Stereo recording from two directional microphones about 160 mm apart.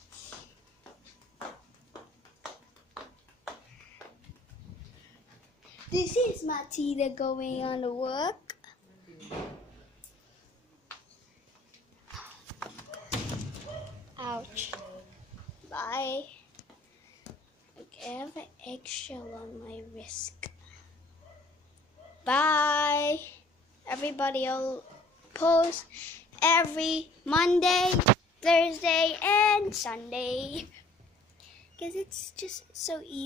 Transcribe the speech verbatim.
This is Matilda going on to work. Ouch. Bye. I have an eggshell on my wrist. Bye. Everybody will post every Monday, Thursday, and Sunday. Because it's just so easy.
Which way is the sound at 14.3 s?
15° right (ahead or behind).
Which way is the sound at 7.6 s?
35° left (ahead or behind).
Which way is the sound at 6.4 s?
45° left (ahead or behind).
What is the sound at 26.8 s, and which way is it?
Child singing, centre (ahead or behind).